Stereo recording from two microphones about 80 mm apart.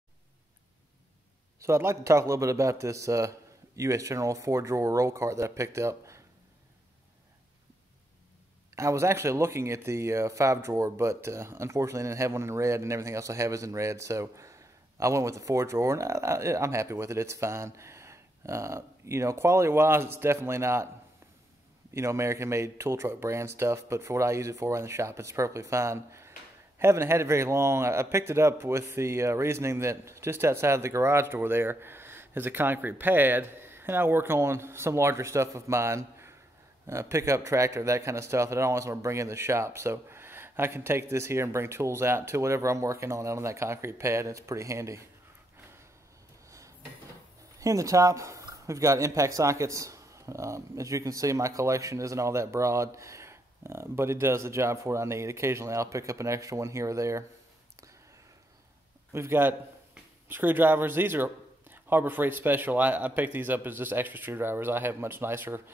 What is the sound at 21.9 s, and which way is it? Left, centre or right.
A man's voice, right.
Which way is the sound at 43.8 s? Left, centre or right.
Right.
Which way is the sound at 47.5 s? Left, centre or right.
Right.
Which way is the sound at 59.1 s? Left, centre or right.
Right.